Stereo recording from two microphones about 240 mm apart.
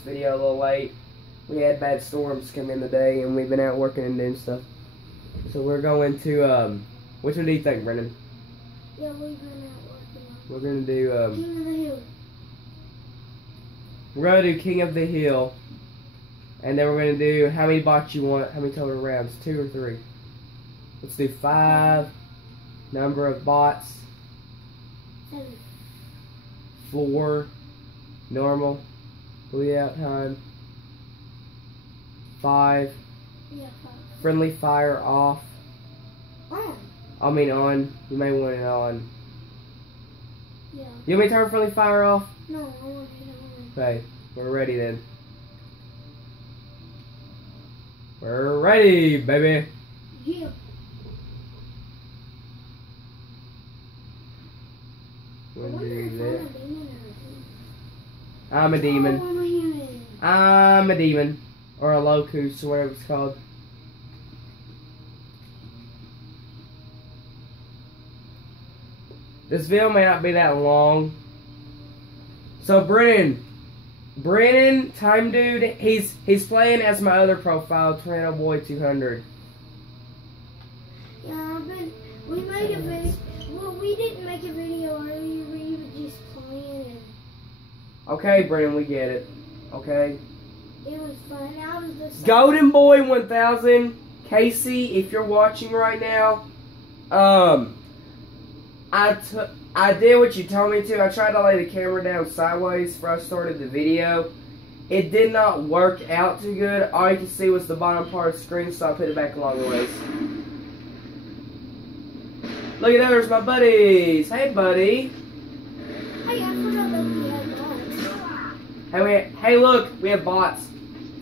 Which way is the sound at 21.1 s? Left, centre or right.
Left.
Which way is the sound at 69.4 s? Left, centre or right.
Left.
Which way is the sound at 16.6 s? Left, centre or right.
Left.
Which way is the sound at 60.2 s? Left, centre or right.
Left.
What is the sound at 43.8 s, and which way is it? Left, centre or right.
Speech, left.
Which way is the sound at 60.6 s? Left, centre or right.
Left.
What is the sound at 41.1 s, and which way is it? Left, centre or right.
Speech, left.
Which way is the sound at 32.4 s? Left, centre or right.
Left.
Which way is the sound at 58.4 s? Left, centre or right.
Left.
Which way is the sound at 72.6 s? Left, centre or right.
Left.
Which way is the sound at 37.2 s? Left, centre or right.
Left.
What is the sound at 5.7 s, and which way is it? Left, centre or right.
Speech, left.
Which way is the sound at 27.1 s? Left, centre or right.
Left.